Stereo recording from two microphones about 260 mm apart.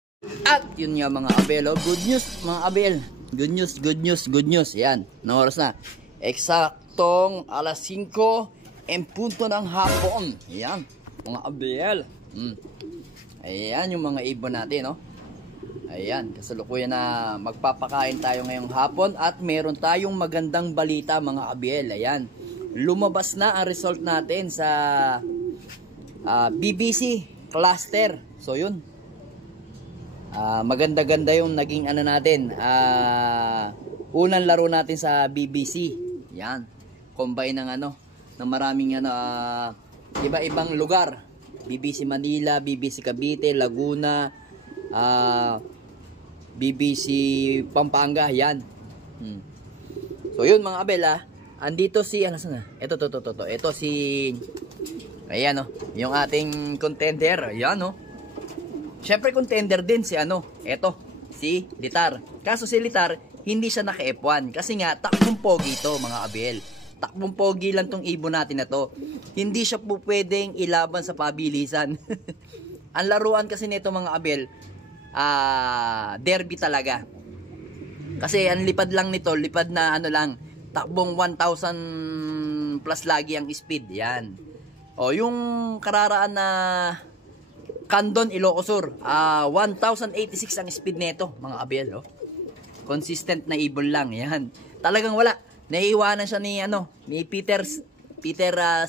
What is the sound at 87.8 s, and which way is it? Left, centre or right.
A man's voice, centre.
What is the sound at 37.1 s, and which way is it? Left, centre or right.
A man's voice, centre.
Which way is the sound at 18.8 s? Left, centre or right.
Centre.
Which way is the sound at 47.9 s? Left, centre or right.
Right.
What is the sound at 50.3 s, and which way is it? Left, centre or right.
Speech, centre.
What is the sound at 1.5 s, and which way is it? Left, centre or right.
Speech, centre.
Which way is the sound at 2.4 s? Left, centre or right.
Centre.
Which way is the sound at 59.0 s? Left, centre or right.
Centre.